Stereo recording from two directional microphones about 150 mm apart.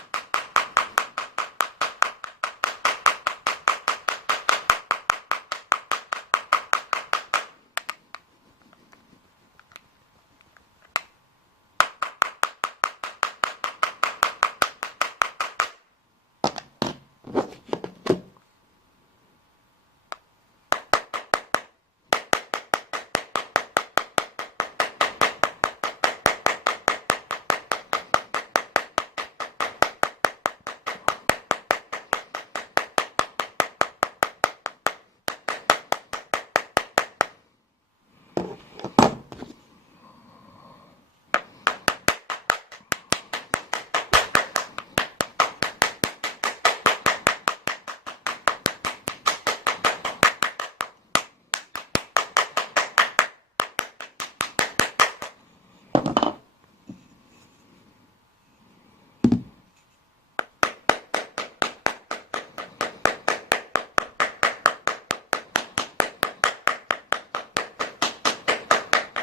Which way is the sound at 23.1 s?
20° left (ahead or behind).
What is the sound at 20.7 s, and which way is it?
Clapping, 25° left (ahead or behind).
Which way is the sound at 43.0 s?
20° left (ahead or behind).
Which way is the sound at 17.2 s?
5° right (ahead or behind).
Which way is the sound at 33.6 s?
15° left (ahead or behind).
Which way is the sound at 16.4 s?
30° right (ahead or behind).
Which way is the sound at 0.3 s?
20° left (ahead or behind).